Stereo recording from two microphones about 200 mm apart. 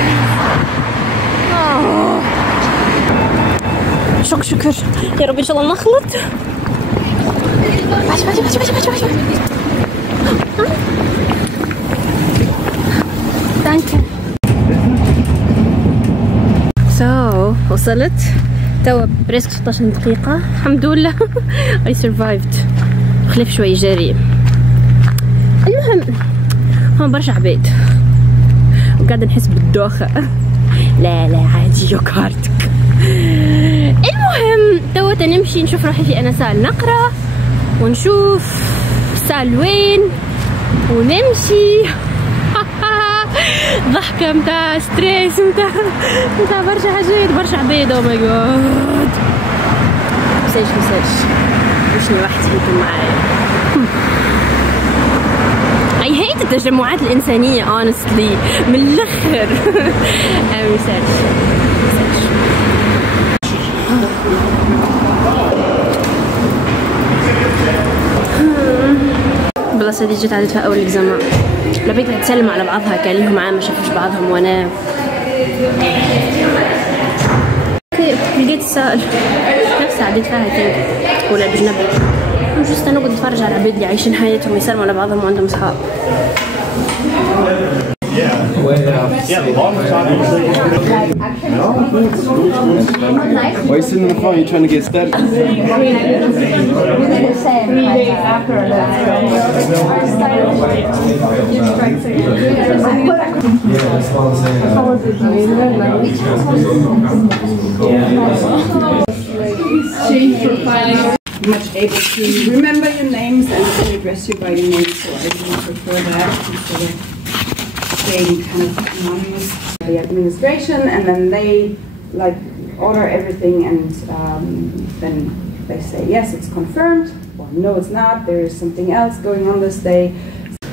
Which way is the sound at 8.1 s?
5° right (ahead or behind).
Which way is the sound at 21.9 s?
10° right (ahead or behind).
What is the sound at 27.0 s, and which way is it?
Speech, 10° right (ahead or behind).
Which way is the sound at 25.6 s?
20° right (ahead or behind).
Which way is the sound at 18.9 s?
Centre (ahead or behind).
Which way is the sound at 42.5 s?
5° right (ahead or behind).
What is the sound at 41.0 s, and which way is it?
Speech, 5° right (ahead or behind).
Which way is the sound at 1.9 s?
15° right (ahead or behind).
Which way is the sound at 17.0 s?
5° right (ahead or behind).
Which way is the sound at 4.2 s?
5° right (ahead or behind).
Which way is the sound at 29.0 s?
10° right (ahead or behind).